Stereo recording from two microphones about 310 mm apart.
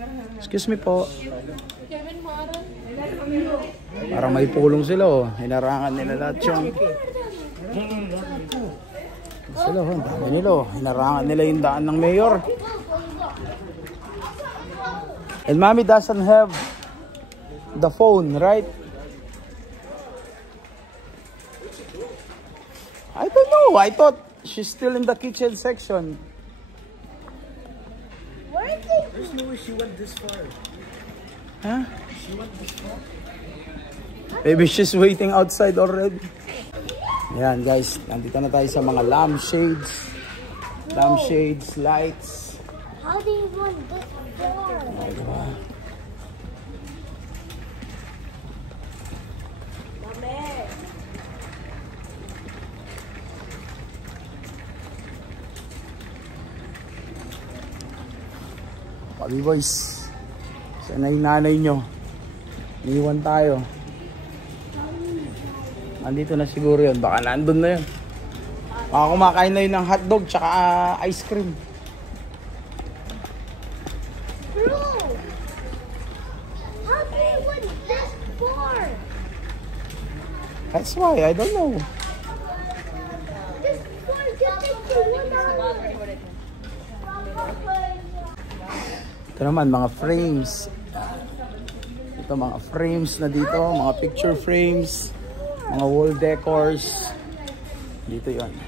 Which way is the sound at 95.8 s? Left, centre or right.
Centre.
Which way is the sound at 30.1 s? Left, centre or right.
Right.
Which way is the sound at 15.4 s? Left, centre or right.
Centre.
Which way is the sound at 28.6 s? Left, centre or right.
Centre.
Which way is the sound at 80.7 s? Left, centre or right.
Centre.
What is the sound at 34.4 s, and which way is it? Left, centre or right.
Speech, centre.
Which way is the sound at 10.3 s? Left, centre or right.
Centre.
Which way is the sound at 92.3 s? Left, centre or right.
Centre.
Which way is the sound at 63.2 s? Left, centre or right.
Centre.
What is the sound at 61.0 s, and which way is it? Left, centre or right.
Speech, centre.